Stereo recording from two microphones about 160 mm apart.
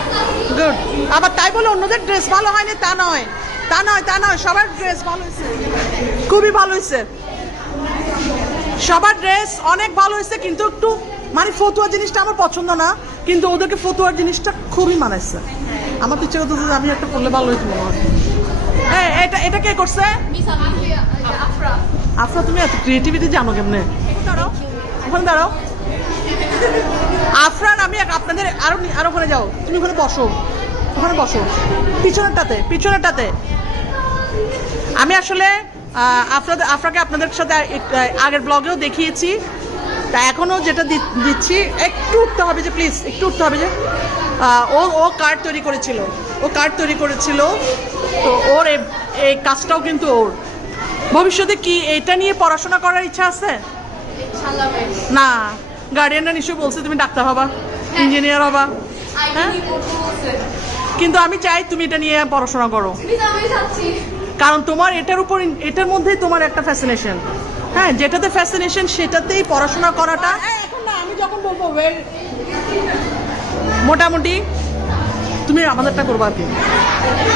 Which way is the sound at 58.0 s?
Centre (ahead or behind).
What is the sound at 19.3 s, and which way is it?
Speech, 5° right (ahead or behind).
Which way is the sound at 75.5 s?
10° left (ahead or behind).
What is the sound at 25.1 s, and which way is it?
Speech, 10° right (ahead or behind).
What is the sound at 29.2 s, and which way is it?
Speech, 20° right (ahead or behind).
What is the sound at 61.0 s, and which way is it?
A man's voice, 5° right (ahead or behind).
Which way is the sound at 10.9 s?
10° right (ahead or behind).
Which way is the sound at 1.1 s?
5° right (ahead or behind).